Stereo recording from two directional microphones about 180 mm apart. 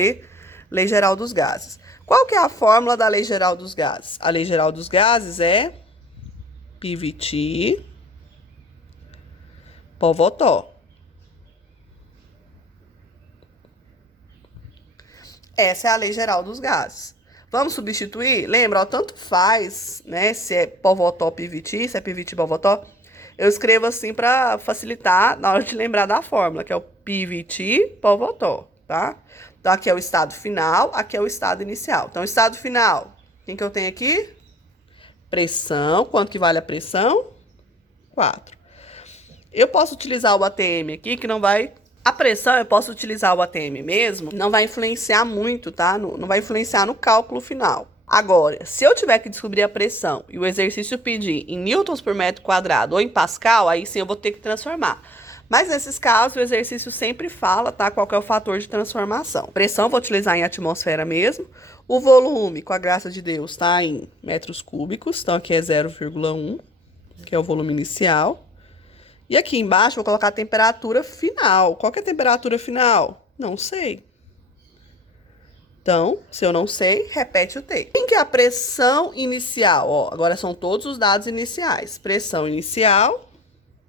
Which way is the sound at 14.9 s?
20° left (ahead or behind).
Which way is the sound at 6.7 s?
30° left (ahead or behind).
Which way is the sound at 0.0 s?
15° left (ahead or behind).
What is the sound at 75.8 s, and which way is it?
Speech, 35° left (ahead or behind).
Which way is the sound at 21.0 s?
15° left (ahead or behind).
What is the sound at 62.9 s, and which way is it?
Speech, 20° left (ahead or behind).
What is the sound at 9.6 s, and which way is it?
Speech, 35° left (ahead or behind).